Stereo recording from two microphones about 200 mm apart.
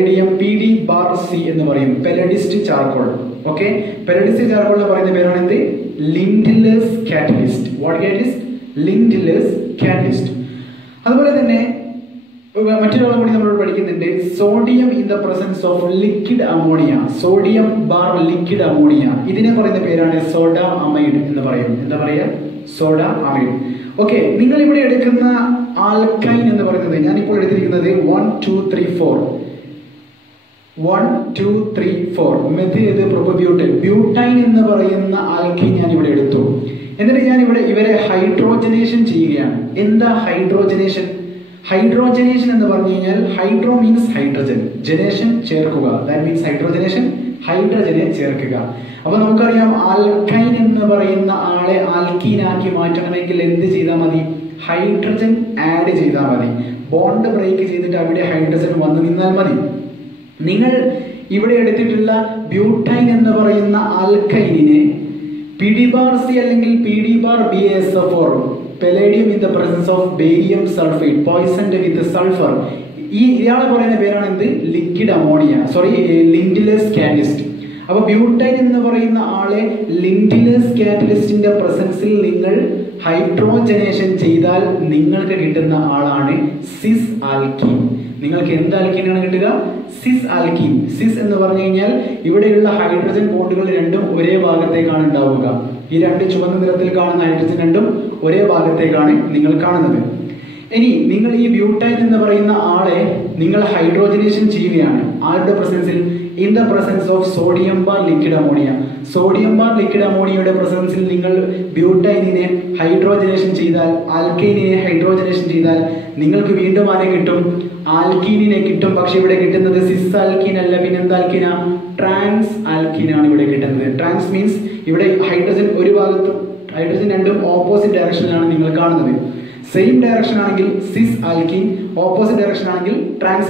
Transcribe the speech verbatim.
P D bar C എന്ന് പറയും പെലഡിസ്റ്റ് charcoal. Okay, പെലഡിസ്റ്റ് charcoal എന്ന് പറയുന്ന പേരാണ് എന്ത്? ലിൻഡ്ലെസ് കാറ്റലിസ്റ്റ്. What catalyst? ലിൻഡ്ലെസ് കാറ്റലിസ്റ്റ്. അതുപോലെ തന്നെ മറ്റൊരാൾ കൂടി നമ്മൾ പഠിക്കുന്നുണ്ട്, sodium in the presence of liquid ammonia. Sodium bar liquid ammonia, ഇതിനെ പറയുന്ന പേരാണ് സോഡ അമൈഡ് എന്ന് പറയും. എന്താ പറയാ? Soda amide. ഓക്കെ, നിങ്ങൾ ഇവിടെ എടുക്കുന്ന ആൽക്കൈൻ എന്ന് പറയുന്നത്, ഞാനിപ്പോൾ എടുത്തിരിക്കുന്നത് one two three four one two three four മെഥിൽ പ്രൊപ്പബ്യൂട്ട് butyne എന്ന് പറയുന്ന ആൽക്കൈൻ ഞാൻ ഇവിടെ എടുത്തു. എന്നിട്ട് ഞാൻ ഇവിടെ ഇവരെ ഹൈഡ്രോജനേഷൻ ചെയ്യുകയാണ്. എന്താ ഹൈഡ്രോജനേഷൻ? ഹൈഡ്രോജനേഷൻ എന്ന് പറഞ്ഞു കഴിഞ്ഞാൽ ഹൈഡ്രോ മീൻസ് ഹൈഡ്രജൻ, ജനേഷൻ ചേർക്കുക, ദാറ്റ് മീൻസ് ഹൈഡ്രോജനേഷൻ, ഹൈഡ്രജനെ ചേർക്കുക. അപ്പൊ നമുക്കറിയാം ആൽക്കൈൻ എന്ന് പറയുന്ന ആളെ ആൽക്കീൻ ആക്കി മാറ്റണമെങ്കിൽ എന്ത് ചെയ്താൽ മതി? ഹൈഡ്രജൻ ആഡ് ചെയ്താൽ മതി. ബോണ്ട് ബ്രേക്ക് ചെയ്തിട്ട് അവിടെ ഹൈഡ്രജൻ വന്നു നിന്നാൽ മതി. നിങ്ങൾ ഇവിടെ എടുത്തിട്ടുള്ള ബ്യൂട്ടൈൻ എന്ന് പറയുന്ന ആൽക്കൈനിനെ പി ഡി ബാർ സി അല്ലെങ്കിൽ P D bar B S F four palladium in the presence of barium sulphate poisoned with sulphur, ഈ ഇയാളെ പറയുന്ന പേരാണ് എന്ത്? Liquid ammonia, sorry ലിൻഡ്ലെസ് catalyst. അപ്പൊ ബ്യൂട്ടൈൻ എന്ന് പറയുന്ന ആളെ ലിൻഡ്ലെസ് കാറ്റലിസ്റ്റിന്റെ പ്രസൻസിൽ നിങ്ങൾ ഹൈഡ്രോജനേഷൻ ചെയ്താൽ നിങ്ങൾക്ക് കിട്ടുന്ന ആളാണ് സിസ് ആൽക്കീൻ. നിങ്ങൾക്ക് എന്ത് ആൽക്കീനാണ് കിട്ടുക? സിസ് ആൽക്കീൻ. സിസ് എന്ന് പറഞ്ഞു കഴിഞ്ഞാൽ ഇവിടെയുള്ള ഹൈഡ്രജൻ ബോണ്ടുകൾ രണ്ടും ഒരേ ഭാഗത്തേക്കാണ് ഉണ്ടാവുക. ഈ രണ്ട് ചുവന്ന നിറത്തിൽ കാണുന്ന ഹൈഡ്രജൻ രണ്ടും ഒരേ ഭാഗത്തേക്കാണ് നിങ്ങൾ കാണുന്നത്. ഇനി നിങ്ങൾ ഈ ബ്യൂട്ടൈൻ എന്ന് പറയുന്ന ആളെ നിങ്ങൾ ഹൈഡ്രോജനേഷൻ ചെയ്യുകയാണ്. ആരുടെ പ്രസൻസിൽ? In the presence of sodium bar liquid ammonia. Sodium bar liquid അമോണിയയുടെ പ്രസൻസിൽ നിങ്ങൾ ബ്യൂട്ടൈനിനെ ഹൈഡ്രോജനേഷൻ ചെയ്താൽ, ആൽക്കൈനിനെ ഹൈഡ്രോജനേഷൻ ചെയ്താൽ നിങ്ങൾക്ക് വീണ്ടും ആരെ കിട്ടും? ആൽക്കീനിനെ കിട്ടും. പക്ഷെ ഇവിടെ കിട്ടുന്നത് സിസ് ആൽക്കീൻ അല്ല, പിന്നെ എന്ത് ആൽക്കീന? ട്രാൻസ് ആൽക്കീനാണ് ഇവിടെ കിട്ടുന്നത്. ട്രാൻസ് മീൻസ് ഇവിടെ ഹൈഡ്രജൻ ഒരു ഭാഗത്തും ഹൈഡ്രജൻ രണ്ടും ഓപ്പോസിറ്റ് ഡയറക്ഷനിലാണ് നിങ്ങൾ കാണുന്നത്. സെയിം ഡയറക്ഷൻ ആണെങ്കിൽ സിസ് ആൽക്കീൻ, ഓപ്പോസിറ്റ് ഡയറക്ഷൻ ആണെങ്കിൽ ട്രാൻസ്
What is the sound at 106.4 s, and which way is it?
A man's voice, 60° right (ahead or behind).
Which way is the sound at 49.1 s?
60° right (ahead or behind).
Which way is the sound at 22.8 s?
55° right (ahead or behind).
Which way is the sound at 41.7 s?
60° right (ahead or behind).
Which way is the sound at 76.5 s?
60° right (ahead or behind).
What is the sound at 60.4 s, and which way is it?
Speech, 60° right (ahead or behind).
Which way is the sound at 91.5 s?
60° right (ahead or behind).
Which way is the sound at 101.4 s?
60° right (ahead or behind).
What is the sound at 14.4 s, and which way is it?
Speech, 60° right (ahead or behind).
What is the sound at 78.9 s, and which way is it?
Speech, 60° right (ahead or behind).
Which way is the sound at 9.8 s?
60° right (ahead or behind).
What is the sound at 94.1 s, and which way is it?
A man's voice, 60° right (ahead or behind).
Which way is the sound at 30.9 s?
60° right (ahead or behind).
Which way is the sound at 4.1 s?
60° right (ahead or behind).